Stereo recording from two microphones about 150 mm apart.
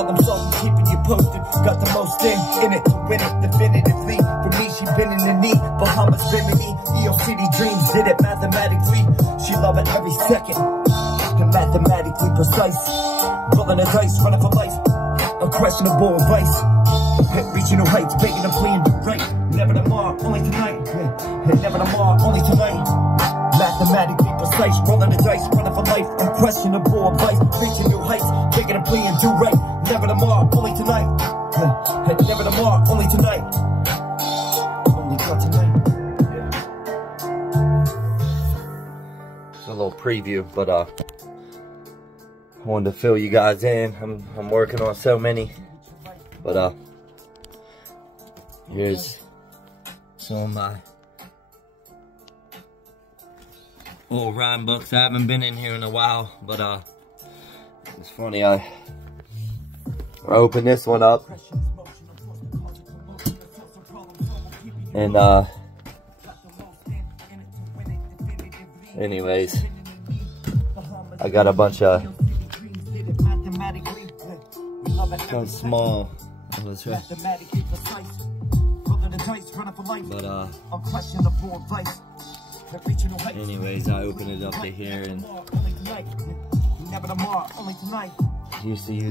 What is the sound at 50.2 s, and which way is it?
Speech, 65° left (ahead or behind).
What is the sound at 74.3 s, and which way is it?
Music, 20° left (ahead or behind).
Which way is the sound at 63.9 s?
15° left (ahead or behind).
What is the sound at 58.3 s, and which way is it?
Speech, 30° left (ahead or behind).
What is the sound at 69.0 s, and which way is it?
Speech, 40° left (ahead or behind).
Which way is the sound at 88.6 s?
35° left (ahead or behind).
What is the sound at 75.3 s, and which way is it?
Speech, 50° left (ahead or behind).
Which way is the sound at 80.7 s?
25° left (ahead or behind).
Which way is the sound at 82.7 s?
35° left (ahead or behind).